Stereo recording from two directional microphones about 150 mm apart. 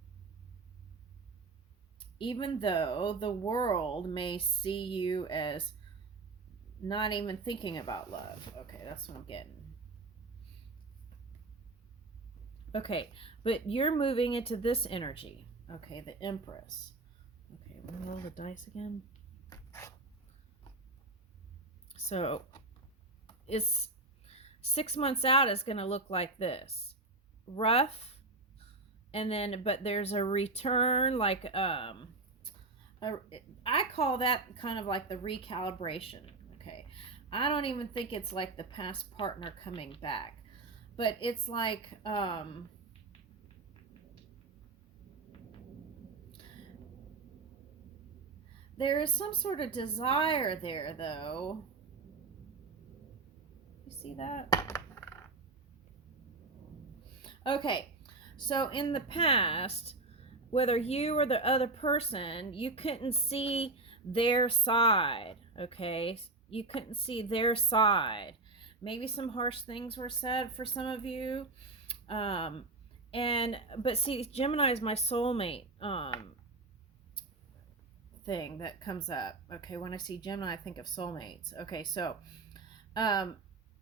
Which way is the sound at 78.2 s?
30° left (ahead or behind).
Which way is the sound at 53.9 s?
45° left (ahead or behind).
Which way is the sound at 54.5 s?
20° left (ahead or behind).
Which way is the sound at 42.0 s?
35° left (ahead or behind).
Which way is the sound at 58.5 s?
35° left (ahead or behind).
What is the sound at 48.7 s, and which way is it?
Speech, 35° left (ahead or behind).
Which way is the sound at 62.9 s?
40° left (ahead or behind).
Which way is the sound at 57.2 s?
35° left (ahead or behind).